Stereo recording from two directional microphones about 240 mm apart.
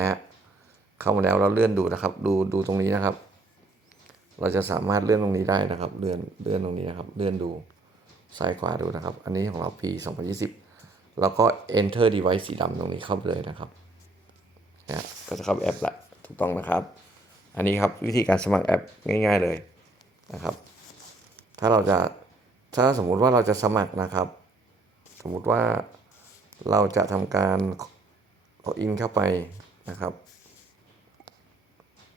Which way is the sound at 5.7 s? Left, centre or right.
Right.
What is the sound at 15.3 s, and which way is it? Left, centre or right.
Speech, centre.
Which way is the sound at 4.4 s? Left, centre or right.
Centre.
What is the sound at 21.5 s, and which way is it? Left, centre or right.
Speech, centre.